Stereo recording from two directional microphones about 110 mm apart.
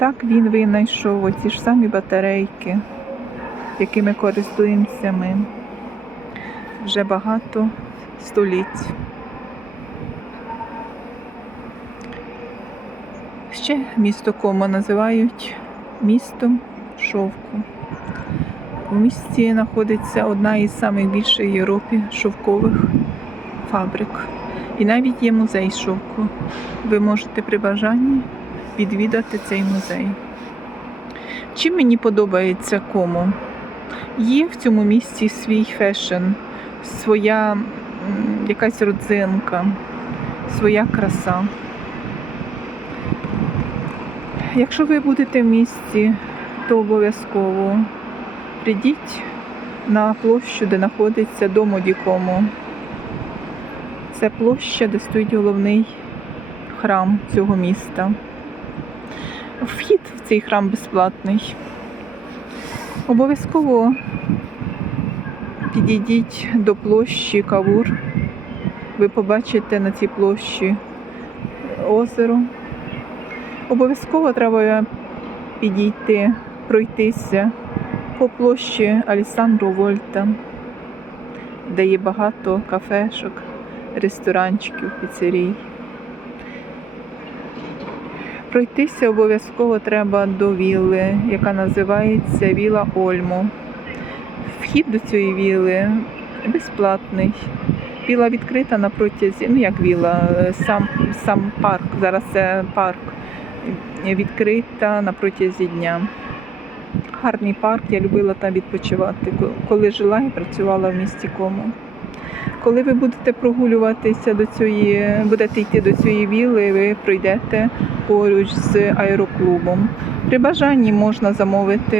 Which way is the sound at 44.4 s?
10° right (ahead or behind).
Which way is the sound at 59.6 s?
10° right (ahead or behind).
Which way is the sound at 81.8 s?
15° right (ahead or behind).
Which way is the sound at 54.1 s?
15° right (ahead or behind).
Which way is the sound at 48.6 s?
15° right (ahead or behind).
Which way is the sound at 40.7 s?
10° right (ahead or behind).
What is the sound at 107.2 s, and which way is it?
Speech, 10° right (ahead or behind).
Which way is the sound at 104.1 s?
5° right (ahead or behind).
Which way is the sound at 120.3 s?
5° right (ahead or behind).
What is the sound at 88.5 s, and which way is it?
Speech, 15° right (ahead or behind).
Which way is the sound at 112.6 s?
5° right (ahead or behind).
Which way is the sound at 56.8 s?
15° right (ahead or behind).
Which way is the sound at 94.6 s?
10° right (ahead or behind).